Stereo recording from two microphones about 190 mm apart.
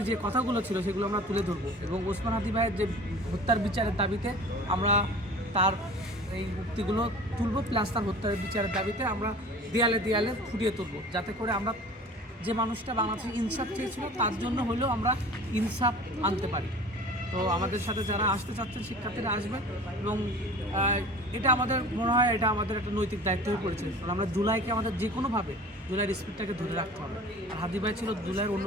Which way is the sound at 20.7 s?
40° right (ahead or behind).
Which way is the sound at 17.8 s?
40° right (ahead or behind).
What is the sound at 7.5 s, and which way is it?
Speech, 25° right (ahead or behind).